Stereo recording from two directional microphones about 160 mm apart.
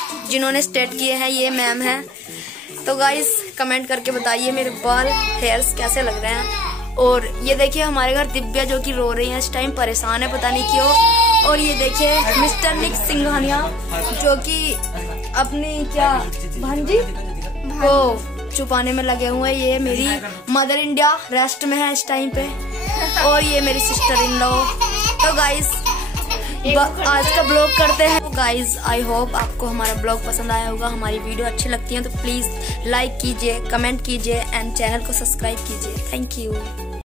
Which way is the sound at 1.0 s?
25° right (ahead or behind).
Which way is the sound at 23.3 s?
10° left (ahead or behind).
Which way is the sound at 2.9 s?
Centre (ahead or behind).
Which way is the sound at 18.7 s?
20° left (ahead or behind).